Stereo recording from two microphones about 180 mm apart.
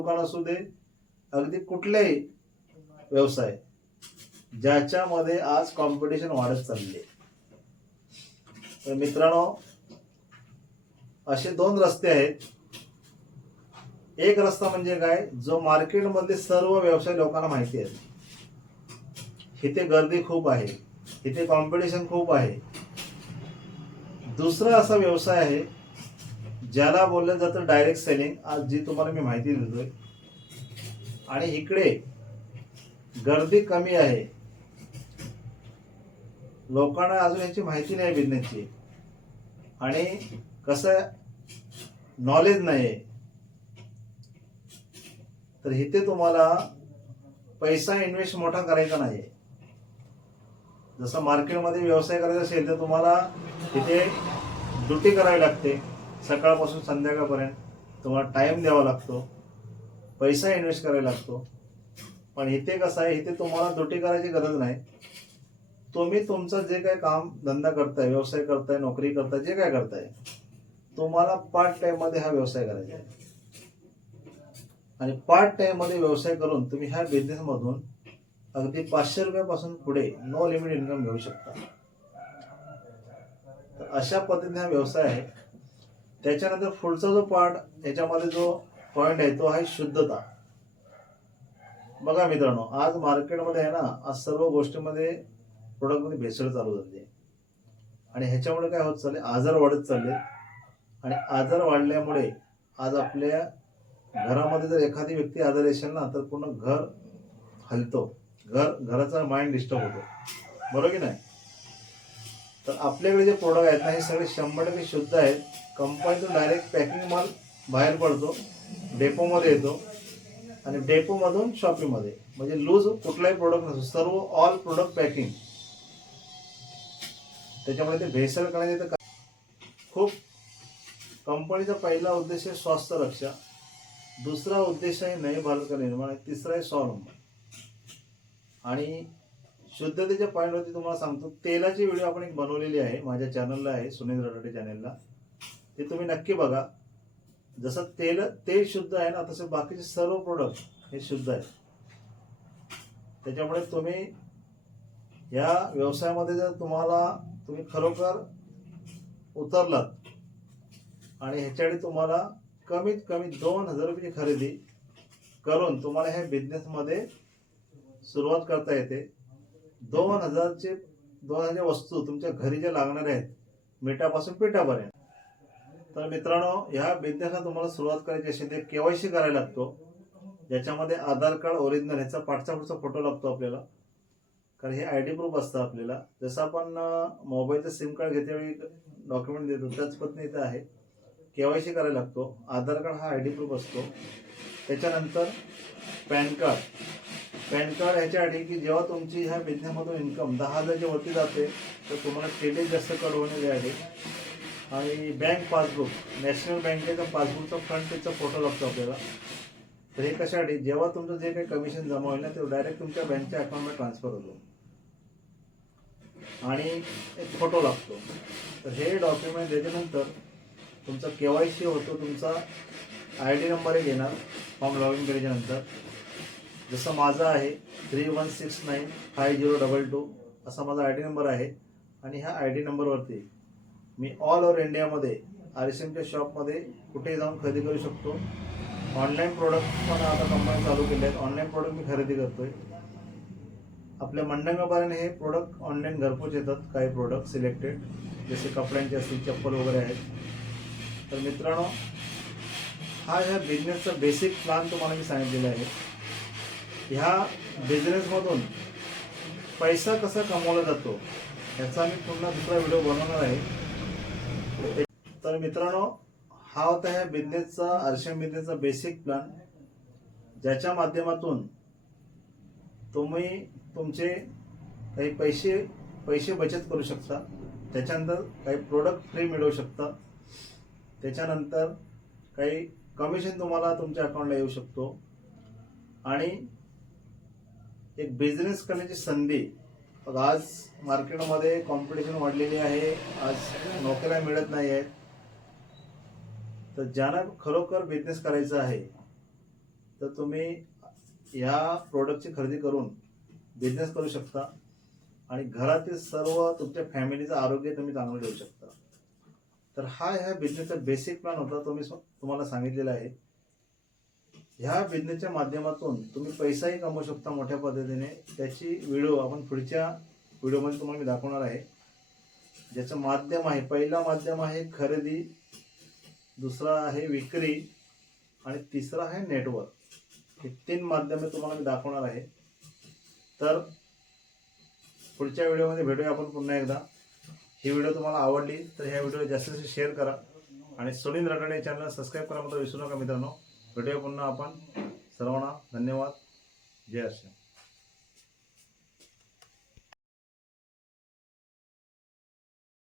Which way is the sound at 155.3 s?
20° right (ahead or behind).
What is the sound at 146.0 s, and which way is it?
Speech, 20° right (ahead or behind).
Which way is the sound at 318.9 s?
20° right (ahead or behind).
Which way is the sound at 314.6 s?
15° right (ahead or behind).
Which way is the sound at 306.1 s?
15° right (ahead or behind).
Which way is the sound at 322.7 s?
15° right (ahead or behind).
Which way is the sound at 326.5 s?
15° right (ahead or behind).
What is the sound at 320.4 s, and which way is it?
Speech, 20° right (ahead or behind).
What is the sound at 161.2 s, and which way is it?
Speech, 20° right (ahead or behind).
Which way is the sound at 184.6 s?
15° right (ahead or behind).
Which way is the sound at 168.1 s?
20° right (ahead or behind).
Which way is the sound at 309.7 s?
15° right (ahead or behind).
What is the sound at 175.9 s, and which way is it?
A man's voice, 15° right (ahead or behind).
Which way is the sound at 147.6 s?
20° right (ahead or behind).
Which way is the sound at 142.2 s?
20° right (ahead or behind).